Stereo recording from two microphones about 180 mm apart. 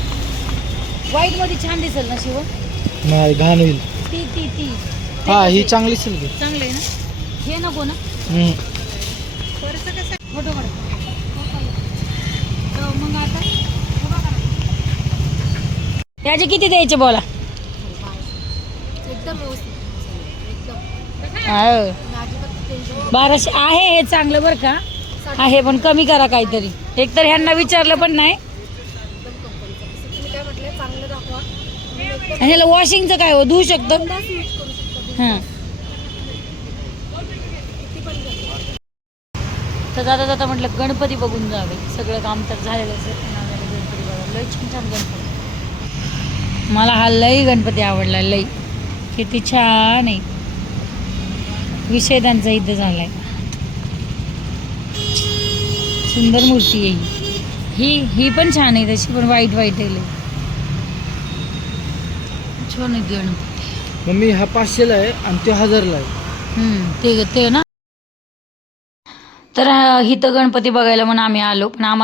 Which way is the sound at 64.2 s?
60° left (ahead or behind).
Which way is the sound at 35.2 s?
45° left (ahead or behind).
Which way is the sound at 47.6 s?
10° left (ahead or behind).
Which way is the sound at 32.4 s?
50° left (ahead or behind).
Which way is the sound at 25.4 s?
35° left (ahead or behind).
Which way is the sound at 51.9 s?
45° left (ahead or behind).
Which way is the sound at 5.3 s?
25° right (ahead or behind).